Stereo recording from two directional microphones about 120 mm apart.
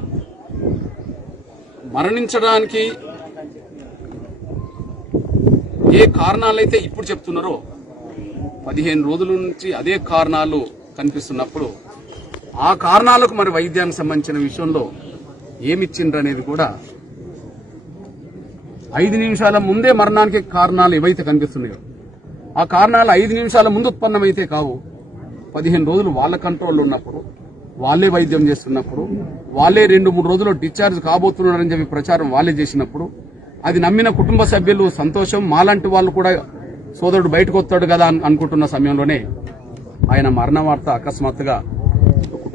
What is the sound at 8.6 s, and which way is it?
A man's voice, centre (ahead or behind).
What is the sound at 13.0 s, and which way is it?
A man's voice, 20° left (ahead or behind).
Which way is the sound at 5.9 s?
Centre (ahead or behind).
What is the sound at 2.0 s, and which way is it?
A man's voice, centre (ahead or behind).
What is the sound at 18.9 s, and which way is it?
A man's voice, 15° right (ahead or behind).